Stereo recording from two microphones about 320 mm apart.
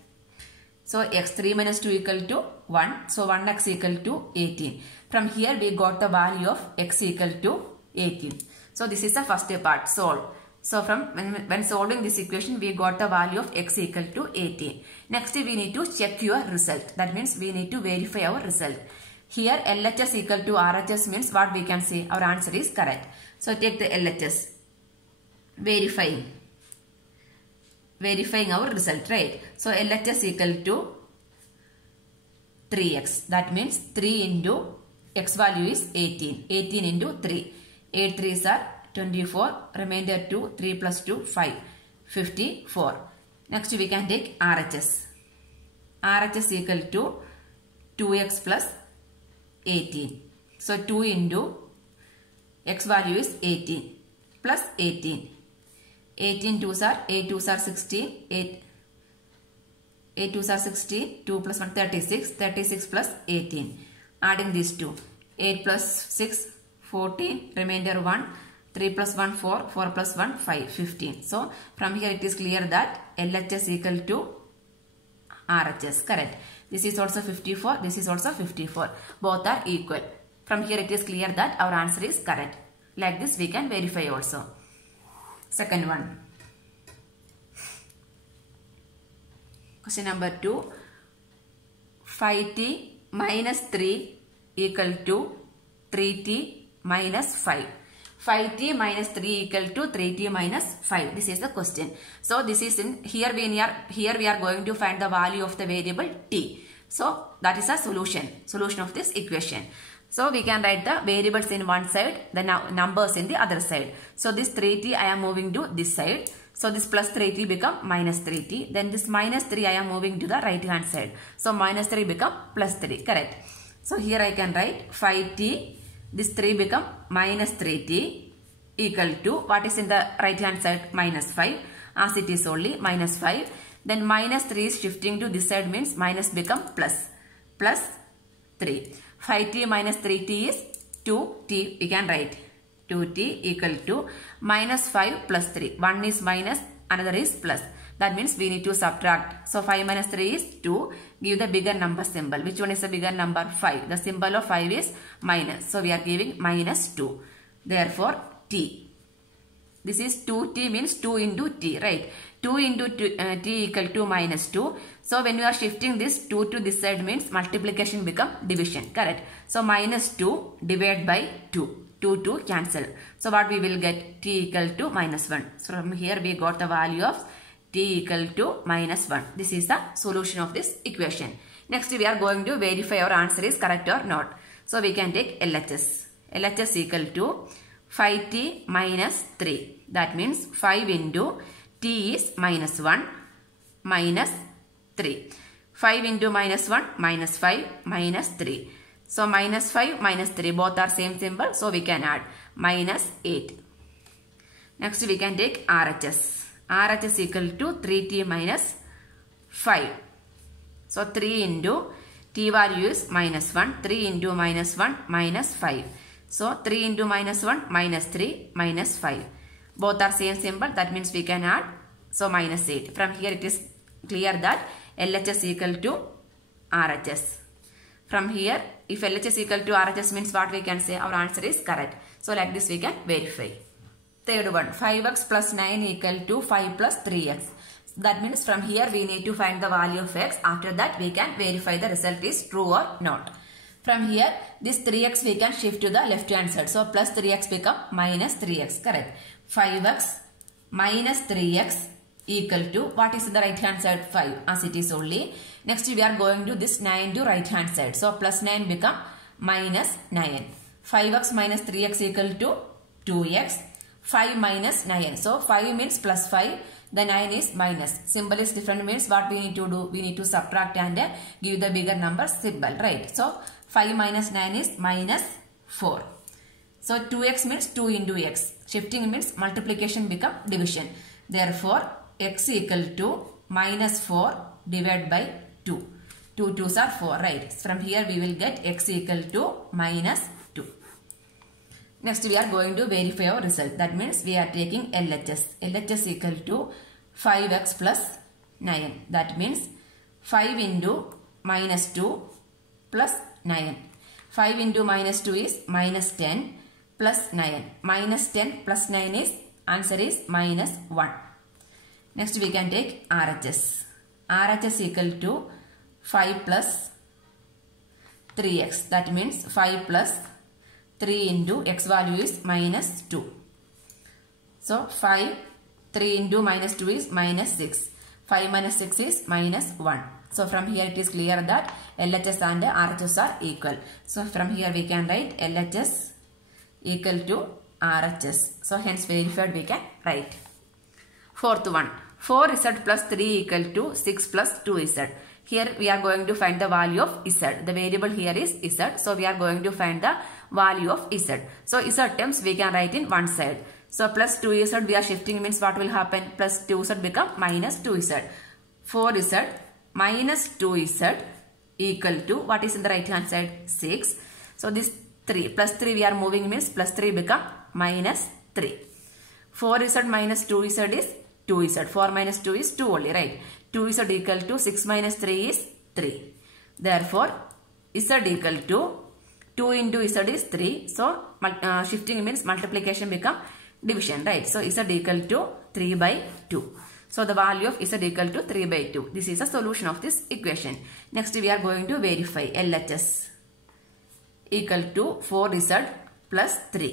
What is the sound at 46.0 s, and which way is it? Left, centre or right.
A woman's voice, centre.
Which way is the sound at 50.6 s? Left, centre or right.
Centre.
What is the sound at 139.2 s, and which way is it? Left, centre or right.
A woman's voice, centre.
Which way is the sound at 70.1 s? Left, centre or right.
Centre.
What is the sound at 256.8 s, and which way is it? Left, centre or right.
A woman's voice, centre.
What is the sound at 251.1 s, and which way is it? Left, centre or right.
A woman's voice, centre.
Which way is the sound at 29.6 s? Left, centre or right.
Centre.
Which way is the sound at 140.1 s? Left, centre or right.
Centre.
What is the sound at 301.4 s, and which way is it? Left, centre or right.
A woman's voice, centre.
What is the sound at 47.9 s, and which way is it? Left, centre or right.
A woman's voice, centre.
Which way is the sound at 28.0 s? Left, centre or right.
Centre.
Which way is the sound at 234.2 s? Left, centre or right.
Centre.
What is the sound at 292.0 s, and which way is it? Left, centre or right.
A woman's voice, centre.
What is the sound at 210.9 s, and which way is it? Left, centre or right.
A woman's voice, centre.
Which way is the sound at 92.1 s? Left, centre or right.
Centre.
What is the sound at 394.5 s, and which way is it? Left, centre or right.
A woman's voice, centre.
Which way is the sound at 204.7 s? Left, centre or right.
Centre.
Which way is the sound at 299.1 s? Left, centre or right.
Centre.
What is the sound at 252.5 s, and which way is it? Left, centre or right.
A woman's voice, centre.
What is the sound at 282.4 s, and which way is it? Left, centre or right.
A woman's voice, centre.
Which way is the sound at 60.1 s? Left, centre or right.
Centre.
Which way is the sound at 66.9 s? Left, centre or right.
Centre.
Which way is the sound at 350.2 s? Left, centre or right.
Centre.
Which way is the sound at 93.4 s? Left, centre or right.
Centre.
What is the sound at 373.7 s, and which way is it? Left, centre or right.
A woman's voice, centre.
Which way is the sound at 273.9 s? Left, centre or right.
Centre.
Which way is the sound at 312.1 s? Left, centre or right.
Centre.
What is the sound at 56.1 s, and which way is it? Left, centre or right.
A woman's voice, centre.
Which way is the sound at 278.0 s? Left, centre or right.
Centre.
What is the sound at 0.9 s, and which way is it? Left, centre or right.
A woman's voice, centre.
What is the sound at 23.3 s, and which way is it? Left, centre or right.
A woman's voice, centre.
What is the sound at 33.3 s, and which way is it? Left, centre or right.
A woman's voice, centre.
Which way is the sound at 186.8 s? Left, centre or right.
Centre.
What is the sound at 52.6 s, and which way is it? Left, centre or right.
A woman's voice, centre.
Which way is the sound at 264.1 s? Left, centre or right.
Centre.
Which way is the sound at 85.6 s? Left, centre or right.
Centre.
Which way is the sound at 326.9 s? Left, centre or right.
Centre.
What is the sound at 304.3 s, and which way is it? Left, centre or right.
A woman's voice, centre.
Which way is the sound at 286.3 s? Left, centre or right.
Centre.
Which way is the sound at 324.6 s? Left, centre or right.
Centre.